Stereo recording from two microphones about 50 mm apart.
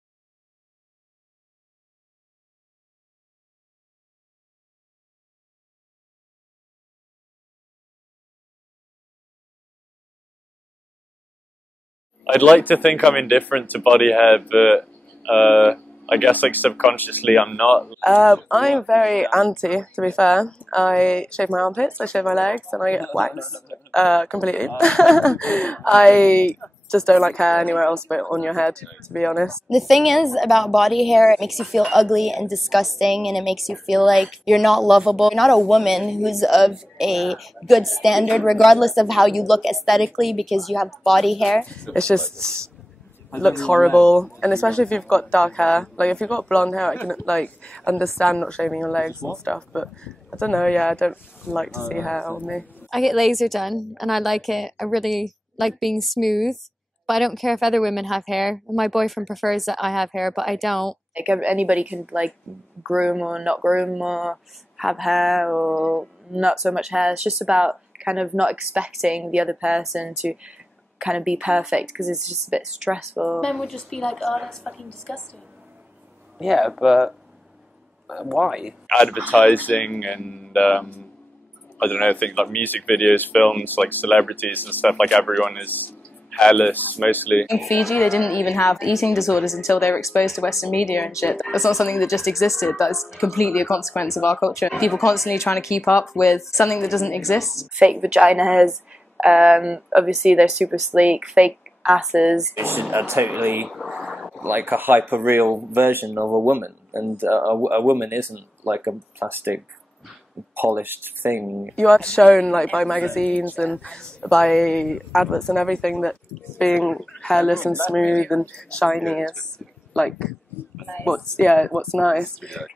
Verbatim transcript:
I'd like to think I'm indifferent to body hair, but uh, I guess like subconsciously I'm not. Uh, I'm very anti, to be fair. I shave my armpits, I shave my legs, and I get wax uh, completely. I just don't like hair anywhere else but on your head, to be honest. The thing is about body hair, it makes you feel ugly and disgusting, and it makes you feel like you're not lovable. You're not a woman who's of a good standard, regardless of how you look aesthetically, because you have body hair. It's just looks horrible, and especially if you've got dark hair. Like if you've got blonde hair, I can like understand not shaving your legs and stuff, but I don't know, yeah, I don't like to see hair on me. I get laser done, and I like it. I really like being smooth. I don't care if other women have hair. My boyfriend prefers that I have hair, but I don't. Like anybody can like groom or not groom or have hair or not so much hair. It's just about kind of not expecting the other person to kind of be perfect, because it's just a bit stressful. Men would just be like, oh, that's fucking disgusting. Yeah, but why? Advertising and um, I don't know, things like music videos, films, like celebrities and stuff, like everyone is hairless, mostly. In Fiji, they didn't even have eating disorders until they were exposed to Western media and shit. That's not something that just existed. That's completely a consequence of our culture. People constantly trying to keep up with something that doesn't exist. Fake vagina hairs, um, obviously they're super sleek. Fake asses. It's a totally, like a hyper-real version of a woman. And a, a woman isn't like a plastic polished thing. You are shown like by magazines and by adverts and everything that being hairless and smooth and shiny is like what's yeah what's nice.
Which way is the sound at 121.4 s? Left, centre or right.
Centre.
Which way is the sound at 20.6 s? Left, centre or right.
Centre.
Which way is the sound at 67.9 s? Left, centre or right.
Right.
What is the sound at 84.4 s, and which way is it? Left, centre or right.
Speech, left.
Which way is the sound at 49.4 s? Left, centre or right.
Centre.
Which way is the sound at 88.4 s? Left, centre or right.
Left.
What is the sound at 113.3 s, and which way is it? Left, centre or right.
A woman's voice, left.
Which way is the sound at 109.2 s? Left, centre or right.
Right.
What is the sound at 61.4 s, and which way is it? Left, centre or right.
Speech, right.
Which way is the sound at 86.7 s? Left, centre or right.
Left.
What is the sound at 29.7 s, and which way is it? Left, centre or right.
A woman's voice, centre.